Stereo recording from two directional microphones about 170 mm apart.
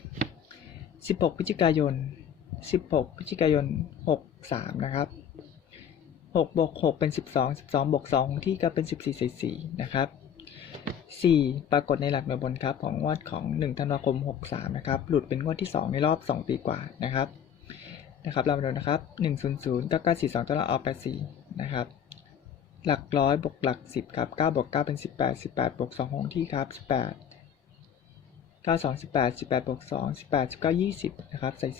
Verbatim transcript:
สิบหกพฤศจิกายนสิบหกพฤศจิกายนหกสามนะครับหกบวกหกเป็นสิบสอง สิบสองบวกสองที่ก็เป็นสิบสี่ใส่สี่นะครับสี่ปรากฏในหลักหน่วยบนครับของงวดของหนึ่งธันวาคมหกสามนะครับหลุดเป็นงวดที่สองในรอบสองปีกว่านะครับนะครับเรามาดูนะครับหนึ่ง ศูนย์ ศูนย์ เก้า เก้า สี่ สองตัวเราเอาแปดสี่นะครับหลักร้อยบวกหลักสิบครับเก้าบวกเก้าเป็นสิบแปด สิบแปดบวกสองคงที่ครับสิบแปดเก้า สอง สิบแปด สิบแปดบวกสอง สิบแปด สิบเก้า ยี่สิบนะครับใส่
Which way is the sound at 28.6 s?
35° left (ahead or behind).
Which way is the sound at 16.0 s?
35° left (ahead or behind).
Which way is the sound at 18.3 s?
30° left (ahead or behind).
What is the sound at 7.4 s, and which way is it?
Speech, 35° left (ahead or behind).